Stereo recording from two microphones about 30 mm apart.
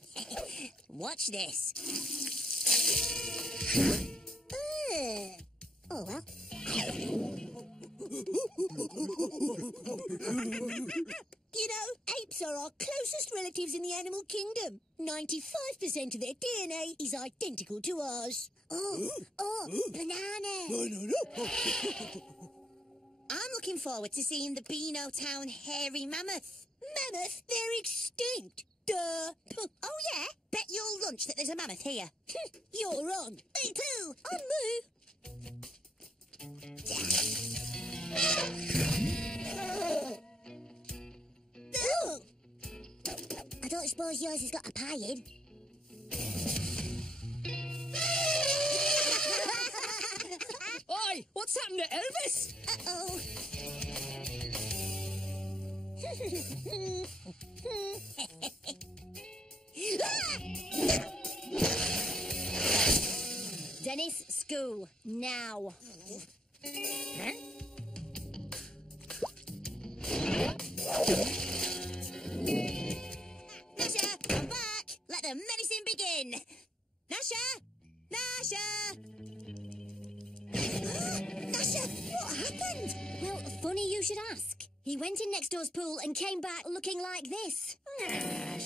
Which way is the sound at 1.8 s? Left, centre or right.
Centre.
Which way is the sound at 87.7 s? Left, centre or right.
Left.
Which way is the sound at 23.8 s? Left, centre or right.
Left.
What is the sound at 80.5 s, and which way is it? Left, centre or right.
Music, left.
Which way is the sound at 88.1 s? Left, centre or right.
Left.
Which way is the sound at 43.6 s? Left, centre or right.
Centre.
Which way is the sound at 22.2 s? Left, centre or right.
Left.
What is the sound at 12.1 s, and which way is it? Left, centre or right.
A woman's voice, left.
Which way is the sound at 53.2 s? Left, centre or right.
Centre.